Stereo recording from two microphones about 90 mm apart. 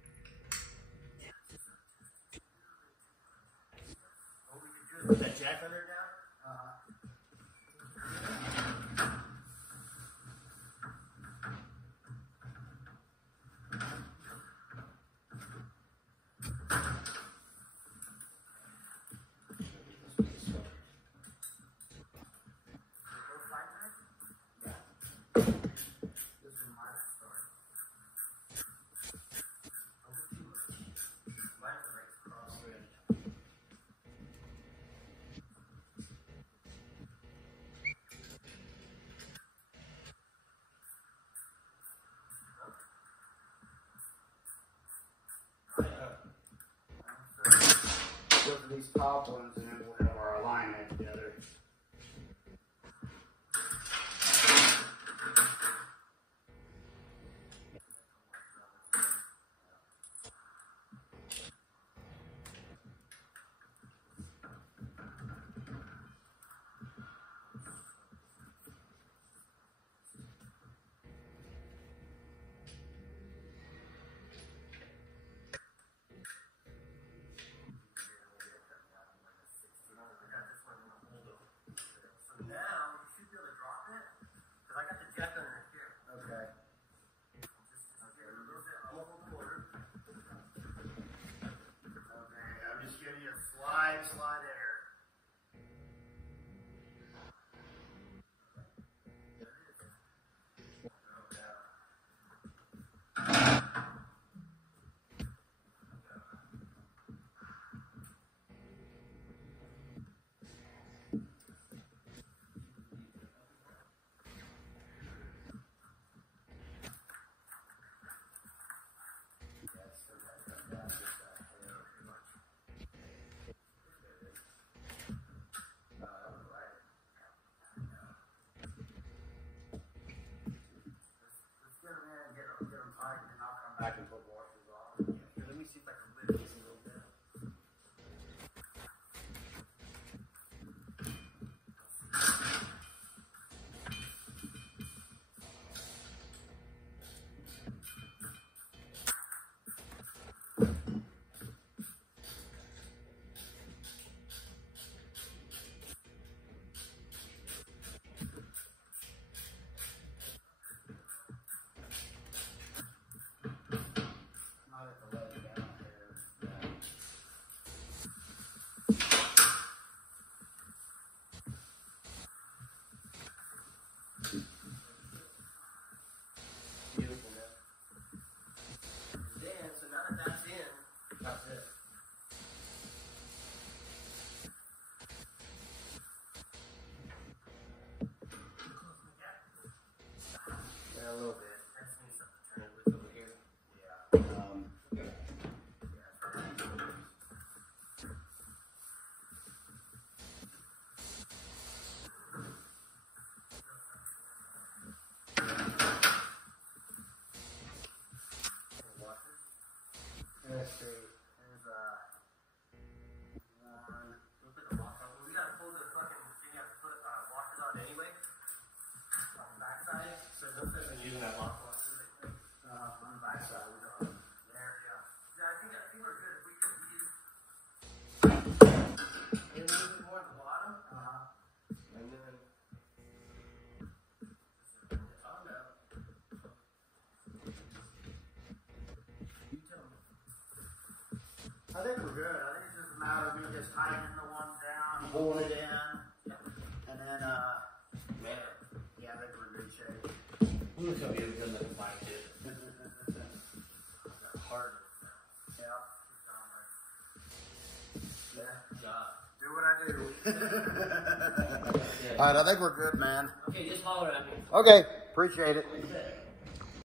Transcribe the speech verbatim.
Put that jack under down? Uh-huh. These top ones, and then we'll have our alignment together. I can put washers on. Here, let me see if I can lift this a little bit. A little bit. I just need something to turn it with over here. Yeah. Um, yeah. Let's see. There's uh, one. We'll put the lock on. We gotta pull the fucking thing out to put uh, washers on anyway. On the backside. So don't say I'm using that lock washer. Uh, on the backside. There, yeah. Yeah, I think, I think we're good. If we could use a little bit more at the bottom. Uh-huh. And then on down. You tell me. I think we're good. I think it's just a matter of me just tightening the ones down, pulling it in, and then, uh, man, yeah, I think we're in good shape. We'll tell you good looking bike, too. Hard. Yeah. Yeah. Do what I do. Yeah. All right, I think we're good, man. Okay, just holler at me. Okay, appreciate it.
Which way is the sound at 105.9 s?
5° left (ahead or behind).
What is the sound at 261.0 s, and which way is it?
Chuckle, 55° left (ahead or behind).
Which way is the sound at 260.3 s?
15° left (ahead or behind).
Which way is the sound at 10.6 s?
15° left (ahead or behind).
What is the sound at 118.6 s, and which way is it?
Crow, 15° left (ahead or behind).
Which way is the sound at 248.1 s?
15° right (ahead or behind).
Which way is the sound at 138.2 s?
15° left (ahead or behind).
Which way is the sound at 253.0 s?
15° right (ahead or behind).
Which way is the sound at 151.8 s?
20° left (ahead or behind).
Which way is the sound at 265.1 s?
20° left (ahead or behind).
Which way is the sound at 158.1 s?
20° left (ahead or behind).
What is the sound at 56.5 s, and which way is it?
Music, 15° right (ahead or behind).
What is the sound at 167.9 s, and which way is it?
Music, 15° right (ahead or behind).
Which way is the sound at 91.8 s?
15° right (ahead or behind).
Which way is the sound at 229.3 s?
15° left (ahead or behind).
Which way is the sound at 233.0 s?
15° right (ahead or behind).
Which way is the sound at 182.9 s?
15° right (ahead or behind).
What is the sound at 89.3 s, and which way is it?
Music, 15° left (ahead or behind).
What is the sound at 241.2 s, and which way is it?
Music, 15° right (ahead or behind).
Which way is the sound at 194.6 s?
5° left (ahead or behind).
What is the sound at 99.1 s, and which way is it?
Music, 20° right (ahead or behind).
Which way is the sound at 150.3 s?
20° left (ahead or behind).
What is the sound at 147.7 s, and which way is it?
Music, 15° left (ahead or behind).